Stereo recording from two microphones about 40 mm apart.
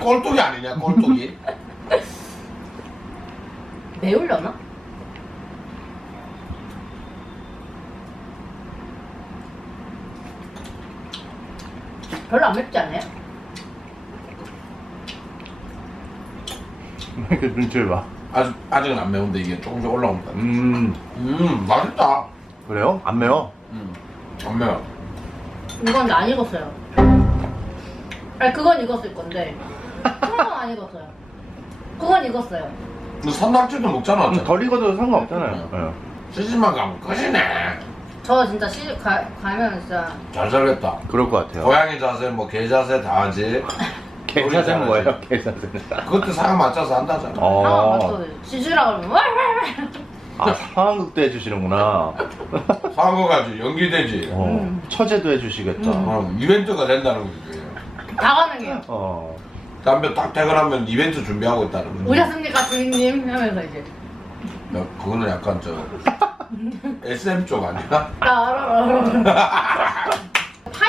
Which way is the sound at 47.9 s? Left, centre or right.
Centre.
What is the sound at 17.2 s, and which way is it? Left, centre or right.
Speech, right.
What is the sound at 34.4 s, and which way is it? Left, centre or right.
Speech, right.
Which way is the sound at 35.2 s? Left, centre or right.
Centre.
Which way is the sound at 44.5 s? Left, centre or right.
Centre.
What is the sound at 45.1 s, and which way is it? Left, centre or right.
Speech, right.